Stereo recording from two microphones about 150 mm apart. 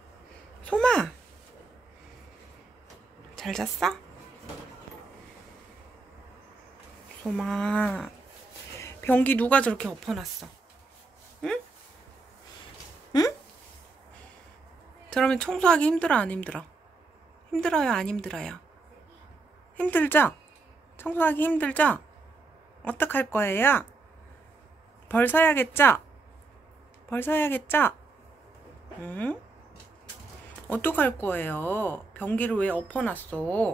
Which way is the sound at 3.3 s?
Centre (ahead or behind).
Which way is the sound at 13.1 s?
30° left (ahead or behind).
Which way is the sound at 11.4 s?
5° left (ahead or behind).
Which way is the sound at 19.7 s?
10° left (ahead or behind).